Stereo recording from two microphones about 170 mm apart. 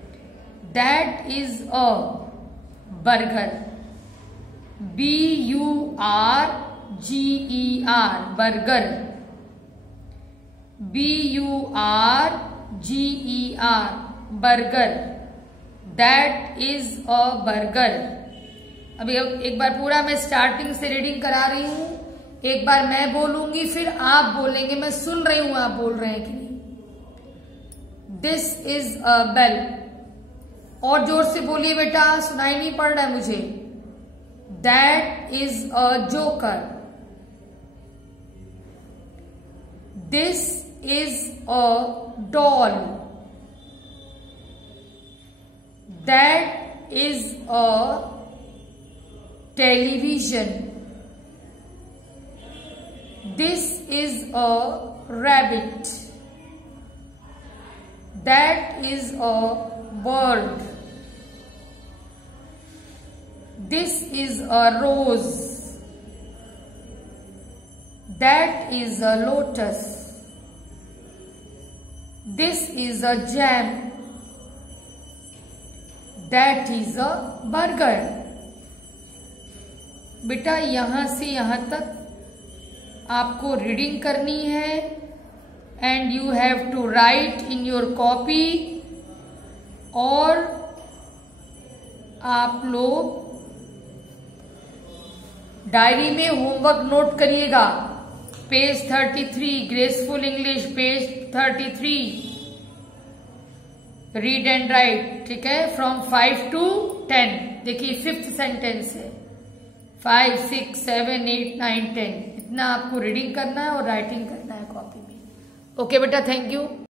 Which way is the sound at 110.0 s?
5° left (ahead or behind).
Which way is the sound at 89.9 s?
5° left (ahead or behind).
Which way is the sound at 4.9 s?
5° left (ahead or behind).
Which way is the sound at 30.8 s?
20° left (ahead or behind).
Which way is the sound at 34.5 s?
15° left (ahead or behind).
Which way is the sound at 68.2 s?
10° left (ahead or behind).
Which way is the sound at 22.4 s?
15° left (ahead or behind).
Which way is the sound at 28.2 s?
20° left (ahead or behind).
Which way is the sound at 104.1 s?
5° left (ahead or behind).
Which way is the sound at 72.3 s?
10° left (ahead or behind).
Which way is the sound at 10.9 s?
5° left (ahead or behind).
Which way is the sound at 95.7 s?
10° left (ahead or behind).